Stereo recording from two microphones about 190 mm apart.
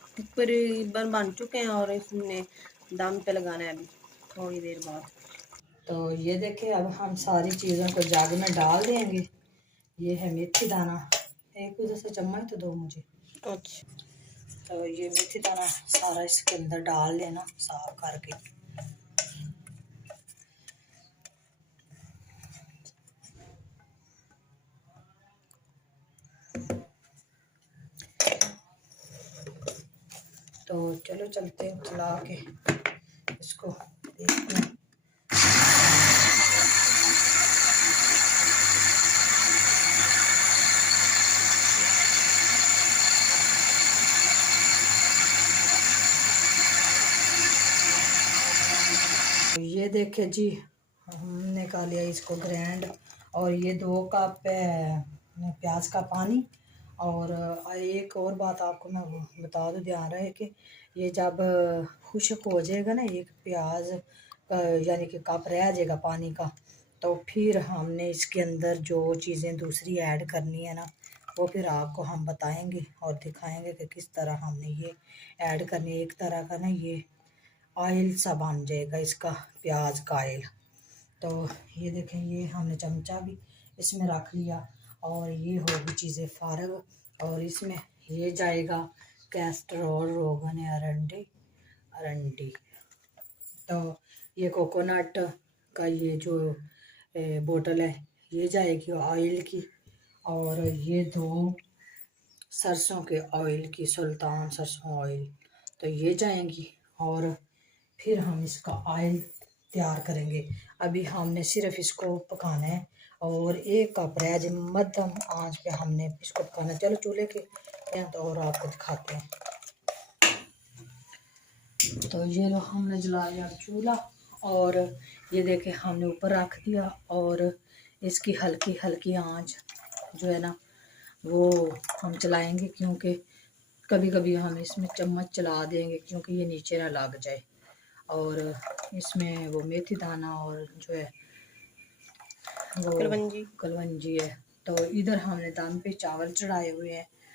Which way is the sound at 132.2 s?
60° left (ahead or behind).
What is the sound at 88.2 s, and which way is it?
Speech, 50° right (ahead or behind).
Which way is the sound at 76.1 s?
60° right (ahead or behind).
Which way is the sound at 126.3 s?
65° left (ahead or behind).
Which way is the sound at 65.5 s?
60° right (ahead or behind).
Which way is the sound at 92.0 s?
65° right (ahead or behind).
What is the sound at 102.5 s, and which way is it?
Speech, 55° right (ahead or behind).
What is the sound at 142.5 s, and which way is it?
Drip, 10° right (ahead or behind).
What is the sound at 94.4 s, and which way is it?
Speech, 60° right (ahead or behind).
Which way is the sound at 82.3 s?
45° right (ahead or behind).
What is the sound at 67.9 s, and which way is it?
Speech, 60° right (ahead or behind).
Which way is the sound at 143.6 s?
60° left (ahead or behind).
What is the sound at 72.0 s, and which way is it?
Speech, 60° right (ahead or behind).